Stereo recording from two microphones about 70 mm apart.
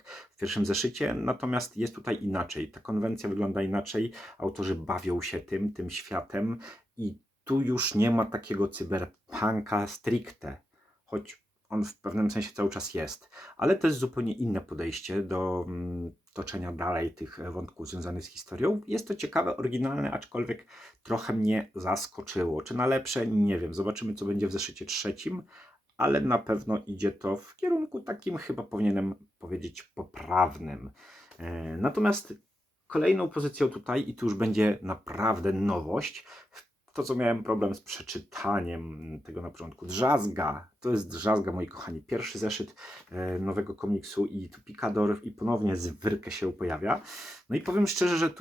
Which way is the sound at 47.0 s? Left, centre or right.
Centre.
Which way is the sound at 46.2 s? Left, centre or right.
Centre.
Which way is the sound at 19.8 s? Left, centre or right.
Centre.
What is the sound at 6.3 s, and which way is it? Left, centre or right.
Speech, centre.